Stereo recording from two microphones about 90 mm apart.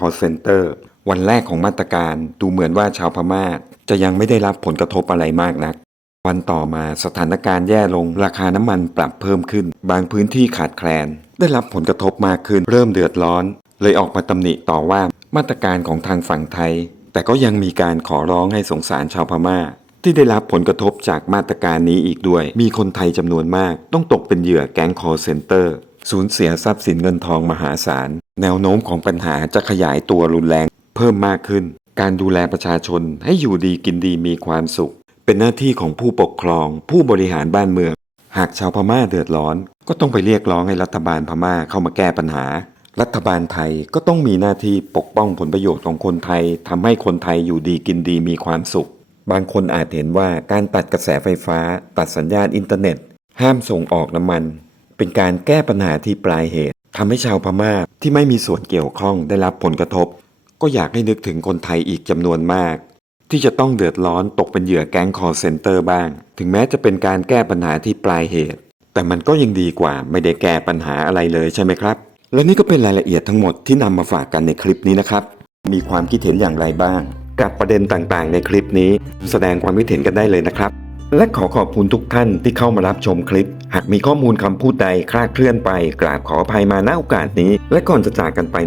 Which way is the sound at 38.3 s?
35° right (ahead or behind).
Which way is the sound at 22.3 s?
5° right (ahead or behind).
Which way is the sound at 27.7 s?
35° right (ahead or behind).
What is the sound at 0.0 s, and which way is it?
Speech, 10° left (ahead or behind).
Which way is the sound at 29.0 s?
25° right (ahead or behind).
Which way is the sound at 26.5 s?
30° right (ahead or behind).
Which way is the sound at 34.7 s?
25° right (ahead or behind).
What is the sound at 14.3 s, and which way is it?
A man's voice, 10° right (ahead or behind).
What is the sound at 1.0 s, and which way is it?
A man's voice, 10° right (ahead or behind).